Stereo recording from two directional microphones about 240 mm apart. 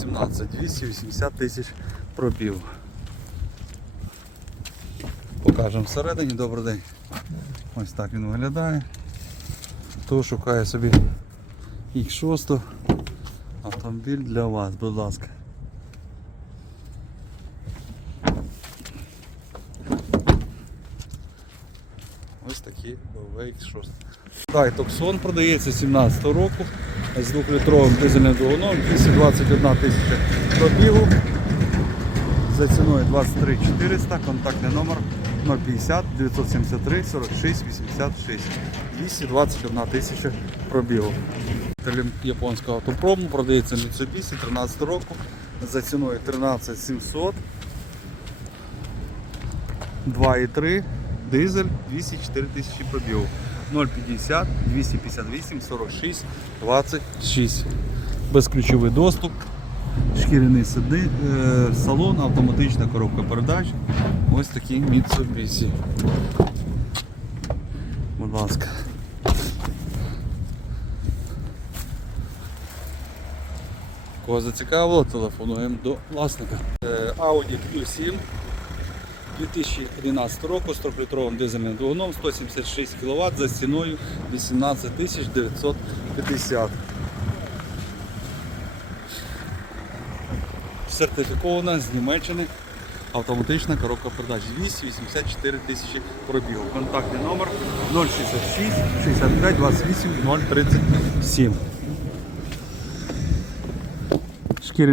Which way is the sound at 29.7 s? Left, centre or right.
Right.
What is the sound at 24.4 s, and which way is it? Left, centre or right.
Speech, centre.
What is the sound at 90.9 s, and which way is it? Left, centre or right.
Speech, right.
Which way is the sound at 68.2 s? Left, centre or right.
Centre.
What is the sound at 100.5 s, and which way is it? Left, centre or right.
Speech, centre.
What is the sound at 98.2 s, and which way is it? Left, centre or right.
Speech, right.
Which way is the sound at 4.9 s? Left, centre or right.
Right.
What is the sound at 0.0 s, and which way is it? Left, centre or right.
Speech, centre.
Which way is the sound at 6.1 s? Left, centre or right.
Centre.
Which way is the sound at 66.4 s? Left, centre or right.
Centre.